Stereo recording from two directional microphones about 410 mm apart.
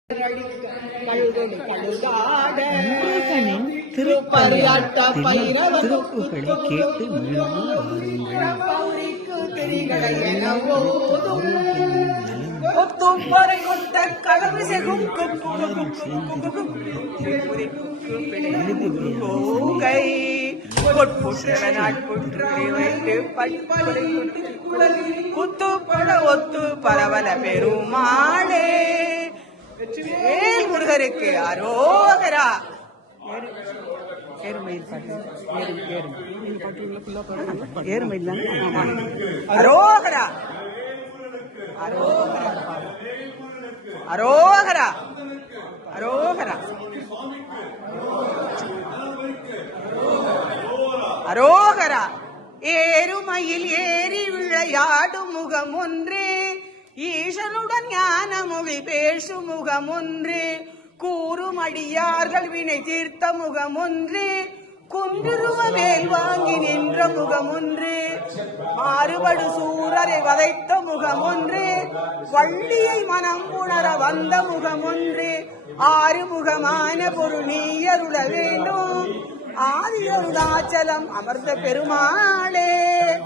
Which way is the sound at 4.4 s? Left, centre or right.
Centre.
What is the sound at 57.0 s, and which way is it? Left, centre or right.
Music, centre.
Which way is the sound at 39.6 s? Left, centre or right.
Centre.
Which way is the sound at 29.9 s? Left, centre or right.
Right.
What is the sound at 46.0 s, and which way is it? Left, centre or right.
Music, centre.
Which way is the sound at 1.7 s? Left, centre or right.
Centre.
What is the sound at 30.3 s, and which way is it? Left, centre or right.
Music, centre.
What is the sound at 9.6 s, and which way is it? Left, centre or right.
Speech, centre.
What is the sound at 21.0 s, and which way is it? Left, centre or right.
Music, centre.